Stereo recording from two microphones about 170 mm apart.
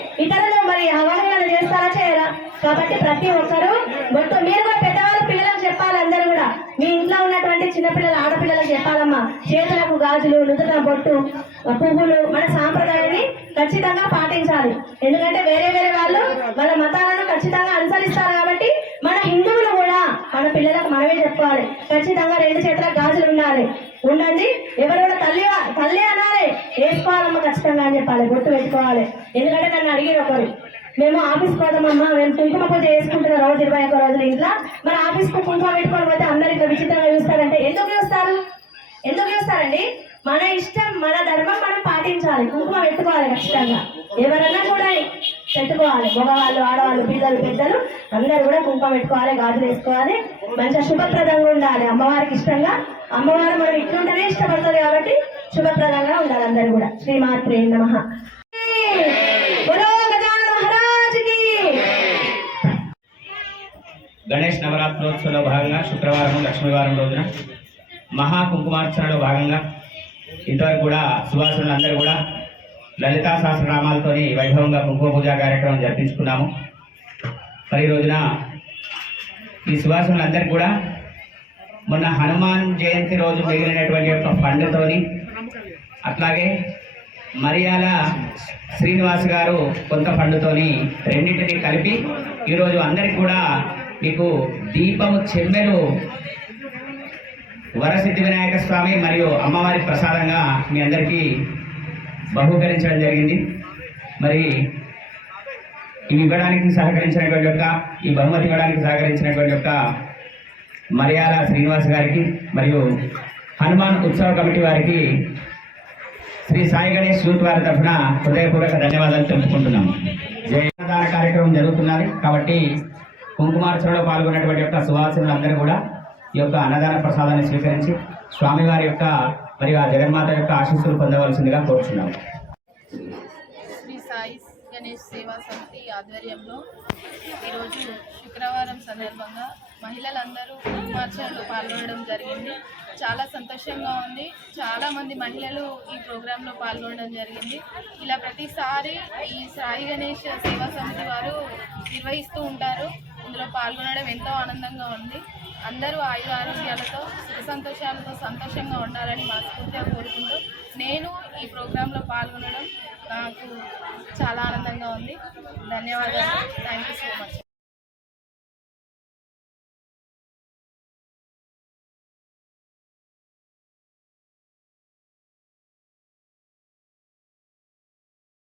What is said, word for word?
ఇతరులు మరి అవగాహన చేస్తారా చేయరా? కాబట్టి ప్రతి ఒక్కరూ బొట్టు మీరు కూడా పెద్దవాళ్ళు పిల్లలకు చెప్పాలి. అందరూ కూడా మీ ఇంట్లో ఉన్నటువంటి చిన్నపిల్లలు ఆడపిల్లలకు చెప్పాలమ్మా, చేతులకు గాజులు, నుదుట బొట్టు, పువ్వులు మన సాంప్రదాయాన్ని ఖచ్చితంగా పాటించాలి. ఎందుకంటే వేరే వేరే వాళ్ళు వాళ్ళ మతాలను ఖచ్చితంగా అనుసరిస్తారు కాబట్టి మన హిందువులు కూడా మన పిల్లలకు మనమే చెప్పుకోవాలి. ఖచ్చితంగా రెండు చేతులకు గాజులు ఉండాలి, ఉండండి. ఎవరు కూడా తల్లి తల్లి అనాలి, వేసుకోవాలమ్మ ఖచ్చితంగా అని చెప్పాలి, బొట్టు పెట్టుకోవాలి. ఎందుకంటే నన్ను అడిగిన ఒకరు, మేము ఆఫీస్ పోతామమ్మా, మేము కుంకుమ పూజ చేసుకుంటున్న రోజు ఇరవై ఒక్క రోజులు ఇంట్లో మరి ఆఫీస్కు కుంకుమ పెట్టుకొని పోతే అందరు ఇట్లా విచిత్రంగా చూస్తారంటే ఎందుకు చూస్తారు ఎందుకు చూస్తారండి? మన ఇష్టం, మన ధర్మం మనం పాటించాలి. కుంకుమ పెట్టుకోవాలి ఖచ్చితంగా, ఎవరన్నా కూడా పెట్టుకోవాలి. మగవాళ్ళు, ఆడవాళ్ళు, పిల్లలు, పెద్దలు అందరూ కూడా కుంకుమ పెట్టుకోవాలి, గాజులు వేసుకోవాలి, మంచిగా శుభప్రదంగా ఉండాలి. అమ్మవారికి ఇష్టంగా, అమ్మవారు మనం ఇట్లుంటేనే ఇష్టపడుతుంది కాబట్టి శుభప్రదంగా ఉండాలి అందరూ కూడా. శ్రీమాత్రే నమః. గణేష్ నవరాత్రోత్సవంలో భాగంగా శుక్రవారం లక్ష్మీవారం రోజున మహా కుంకుమార్చనలో భాగంగా ఇంతవరకు కూడా సువాసులు అందరూ కూడా లలితా సహస్రనామాలతో వైభవంగా కుంకుమ పూజా కార్యక్రమం జరిపించుకున్నాము. మరి రోజున ఈ సువాసులందరికీ కూడా మొన్న హనుమాన్ జయంతి రోజు మిగిలినటువంటి యొక్క ఫండ్తోని, అట్లాగే మరియాల శ్రీనివాస్ గారు కొంత ఫండ్తోని రెండింటిని కలిపి ఈరోజు అందరికి కూడా మీకు దీపము చెమ్మెలు వరసిద్ధి వినాయక స్వామి మరియు అమ్మవారి ప్రసాదంగా మీ అందరికీ బహూకరించడం జరిగింది. మరి ఇవి ఇవ్వడానికి సహకరించినటువంటి యొక్క ఈ బహుమతి ఇవ్వడానికి సహకరించినటువంటి యొక్క మరియాల శ్రీనివాస్ గారికి మరియు హనుమాన్ ఉత్సవ కమిటీ వారికి శ్రీ సాయి గణేష్ యూత్ వారి తరఫున హృదయపూర్వక ధన్యవాదాలు తెలుపుకుంటున్నాము. జయదాన కార్యక్రమం జరుగుతున్నది కాబట్టి కుంకుమార్చనలో పాల్గొన్నటువంటి యొక్క సువాసినులందరూ కూడా ఈ యొక్క అన్నదాన ప్రసాదాన్ని స్వీకరించి స్వామివారి యొక్క మరియు ఆ జగన్మాత యొక్క ఆశీస్సులు పొందవలసిందిగా కోరుచున్నాము. శ్రీ సాయి గణేష్ సేవా సమితి ఆధ్వర్యంలో ఈరోజు శుక్రవారం సందర్భంగా మహిళలందరూ కుంకుమార్చనలో పాల్గొనడం జరిగింది. చాలా సంతోషంగా ఉంది. చాలామంది మహిళలు ఈ ప్రోగ్రాంలో పాల్గొనడం జరిగింది. ఇలా ప్రతిసారి ఈ సాయి గణేష్ సేవా సమితి వారు నిర్వహిస్తూ ఉంటారు. ఇందులో పాల్గొనడం ఎంతో ఆనందంగా ఉంది. అందరూ ఆయుర ఆరోగ్యాలతో సుఖ సంతోషాలతో సంతోషంగా ఉండాలని మనస్ఫూర్తిగా కోరుకుంటూ నేను ఈ ప్రోగ్రాంలో పాల్గొనడం నాకు చాలా ఆనందంగా ఉంది. ధన్యవాదాలు. Thank you so much.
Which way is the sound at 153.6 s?
15° right (ahead or behind).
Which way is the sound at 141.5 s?
10° right (ahead or behind).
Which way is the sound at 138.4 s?
10° right (ahead or behind).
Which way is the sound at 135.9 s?
15° right (ahead or behind).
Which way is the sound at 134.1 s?
15° right (ahead or behind).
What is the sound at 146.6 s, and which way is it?
A woman's voice, 10° right (ahead or behind).